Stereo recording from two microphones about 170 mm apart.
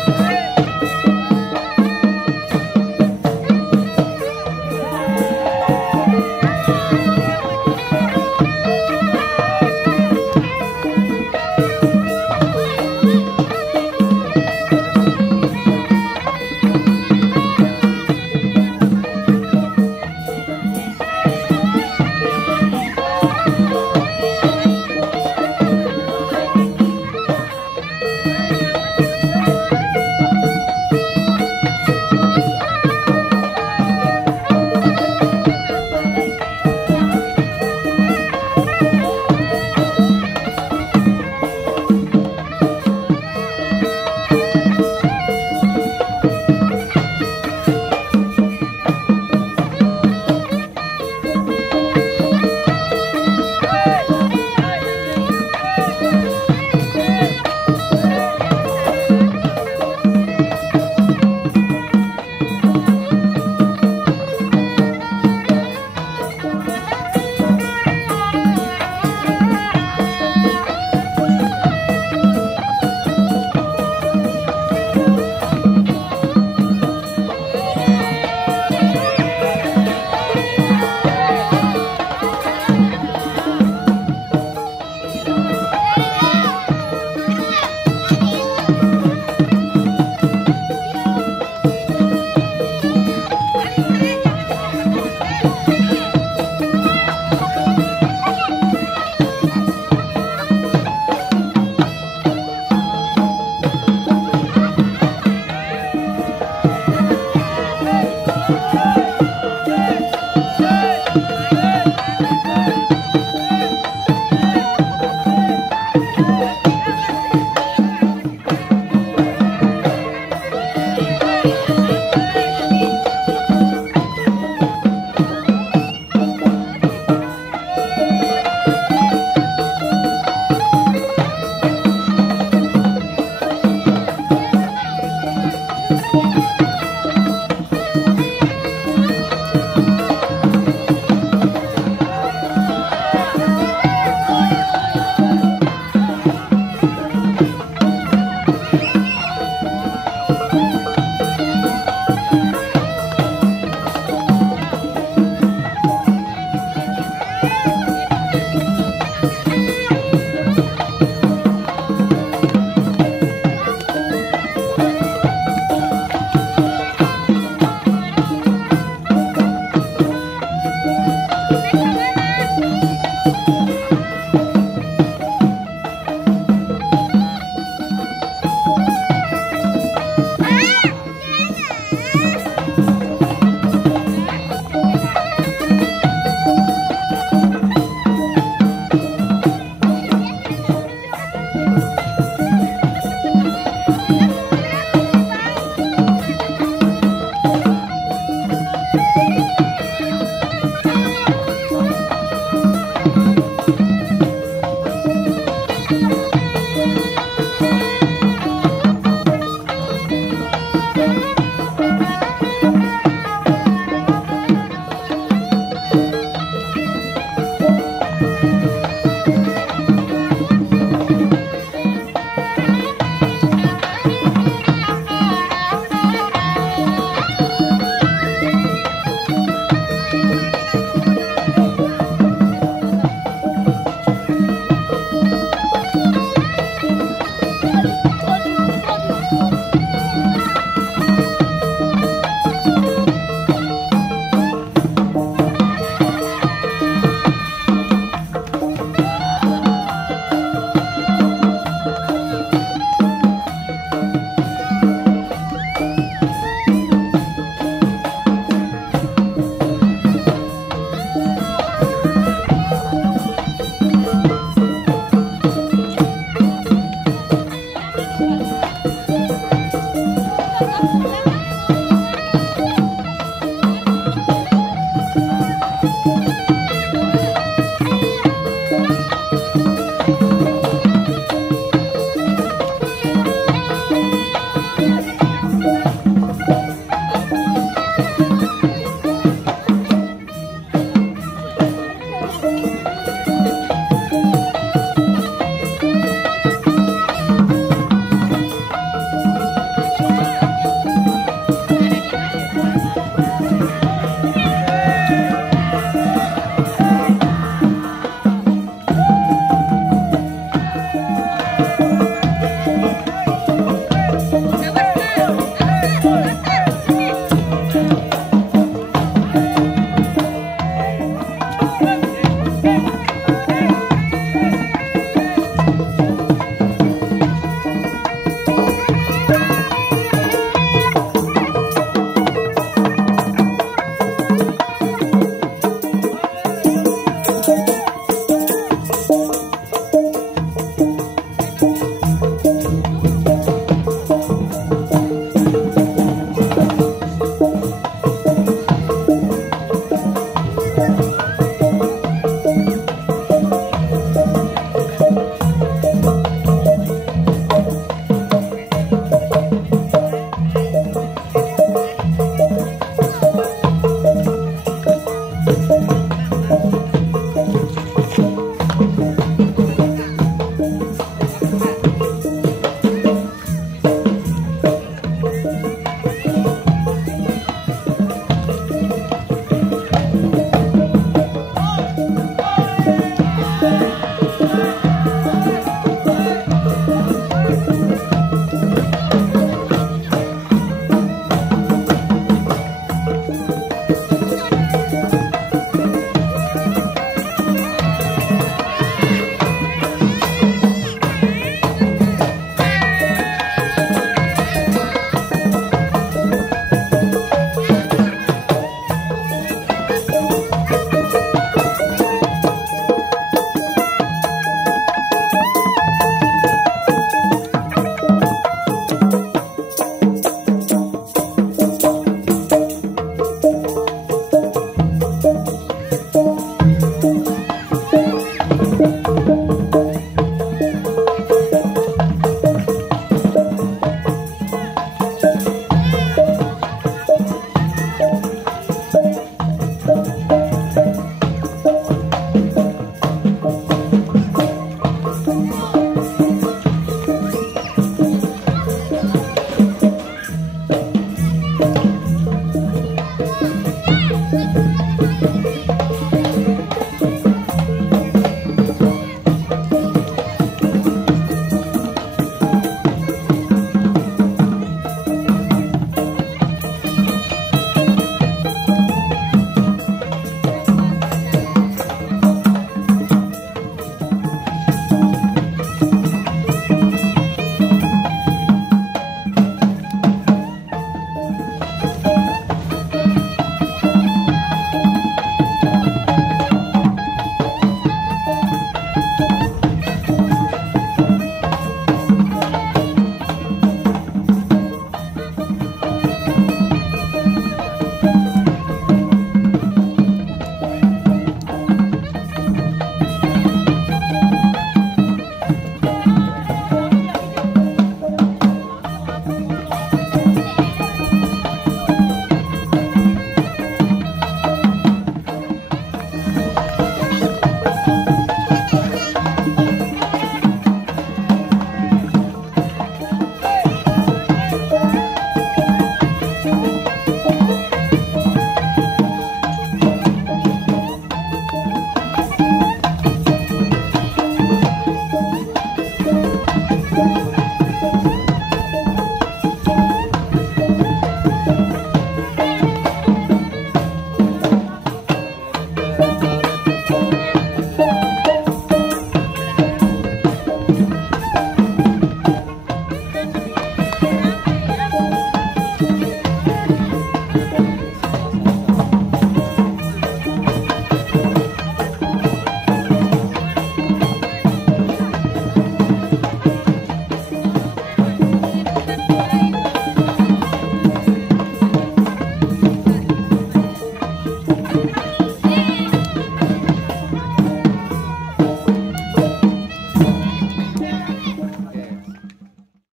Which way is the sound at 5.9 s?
5° right (ahead or behind).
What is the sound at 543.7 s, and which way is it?
Music, 15° right (ahead or behind).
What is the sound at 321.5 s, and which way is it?
Music, 5° left (ahead or behind).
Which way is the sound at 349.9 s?
15° right (ahead or behind).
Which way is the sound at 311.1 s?
15° right (ahead or behind).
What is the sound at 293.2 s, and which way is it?
Music, 5° right (ahead or behind).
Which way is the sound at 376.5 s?
30° right (ahead or behind).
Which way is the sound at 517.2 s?
15° right (ahead or behind).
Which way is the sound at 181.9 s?
60° right (ahead or behind).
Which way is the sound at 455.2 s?
20° right (ahead or behind).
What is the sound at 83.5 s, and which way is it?
Music, 5° right (ahead or behind).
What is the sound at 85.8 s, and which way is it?
Music, 25° right (ahead or behind).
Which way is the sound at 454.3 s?
30° right (ahead or behind).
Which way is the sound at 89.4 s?
Centre (ahead or behind).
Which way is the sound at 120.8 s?
Centre (ahead or behind).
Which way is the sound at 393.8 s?
20° right (ahead or behind).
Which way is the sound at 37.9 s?
5° right (ahead or behind).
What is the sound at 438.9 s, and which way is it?
Music, 25° right (ahead or behind).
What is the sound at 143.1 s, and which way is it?
Music, 5° right (ahead or behind).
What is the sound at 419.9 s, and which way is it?
Music, 50° right (ahead or behind).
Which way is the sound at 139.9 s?
Centre (ahead or behind).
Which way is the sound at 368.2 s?
25° right (ahead or behind).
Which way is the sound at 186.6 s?
Centre (ahead or behind).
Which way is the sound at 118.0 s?
Centre (ahead or behind).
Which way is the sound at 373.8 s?
25° right (ahead or behind).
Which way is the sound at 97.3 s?
Centre (ahead or behind).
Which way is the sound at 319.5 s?
5° right (ahead or behind).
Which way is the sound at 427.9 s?
10° left (ahead or behind).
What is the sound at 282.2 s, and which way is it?
Music, centre (ahead or behind).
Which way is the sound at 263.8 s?
5° right (ahead or behind).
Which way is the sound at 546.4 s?
5° right (ahead or behind).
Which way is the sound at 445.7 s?
20° right (ahead or behind).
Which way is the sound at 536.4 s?
15° right (ahead or behind).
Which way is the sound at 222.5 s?
Centre (ahead or behind).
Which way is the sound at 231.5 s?
Centre (ahead or behind).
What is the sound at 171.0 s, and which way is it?
Music, centre (ahead or behind).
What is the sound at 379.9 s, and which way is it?
Music, 15° right (ahead or behind).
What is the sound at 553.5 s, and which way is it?
Music, 5° right (ahead or behind).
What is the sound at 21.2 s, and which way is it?
Music, 5° right (ahead or behind).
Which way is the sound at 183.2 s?
Centre (ahead or behind).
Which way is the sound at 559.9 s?
15° right (ahead or behind).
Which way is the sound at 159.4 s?
Centre (ahead or behind).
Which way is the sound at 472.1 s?
15° right (ahead or behind).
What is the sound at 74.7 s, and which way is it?
Music, 5° right (ahead or behind).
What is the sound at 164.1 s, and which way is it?
Music, centre (ahead or behind).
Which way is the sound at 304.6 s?
5° right (ahead or behind).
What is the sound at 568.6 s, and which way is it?
Music, 10° right (ahead or behind).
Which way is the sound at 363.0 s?
10° right (ahead or behind).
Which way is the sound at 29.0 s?
5° right (ahead or behind).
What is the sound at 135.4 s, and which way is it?
Music, centre (ahead or behind).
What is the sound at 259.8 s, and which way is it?
Music, 5° right (ahead or behind).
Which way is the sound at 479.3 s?
25° right (ahead or behind).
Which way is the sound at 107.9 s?
Centre (ahead or behind).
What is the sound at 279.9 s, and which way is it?
Music, 5° right (ahead or behind).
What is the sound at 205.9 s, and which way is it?
Music, centre (ahead or behind).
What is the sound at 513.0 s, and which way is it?
Music, 10° right (ahead or behind).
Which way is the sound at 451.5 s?
30° right (ahead or behind).